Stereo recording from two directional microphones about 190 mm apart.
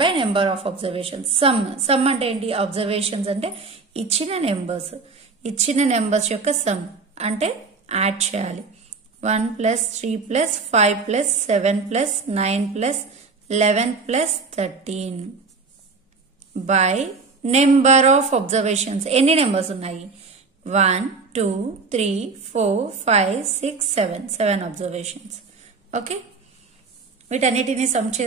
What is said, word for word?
By number of observations. Some some అంటే ఏంటి? Observations అంటే ఇచ్చిన నెంబర్స్ ఇచ్చిన నెంబర్స్ యొక్క సమ్ అంటే యాడ్ చేయాలి. One plus three plus five plus seven plus nine plus eleven plus thirteen by number of observations. ఎన్ని numbers ఉన్నాయి? One two three four five six seven seven observations. Okay, వీటన్నిటిని some చేసి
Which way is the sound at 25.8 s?
40° right (ahead or behind).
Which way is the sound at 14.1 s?
35° right (ahead or behind).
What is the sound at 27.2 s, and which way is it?
A woman's voice, 35° right (ahead or behind).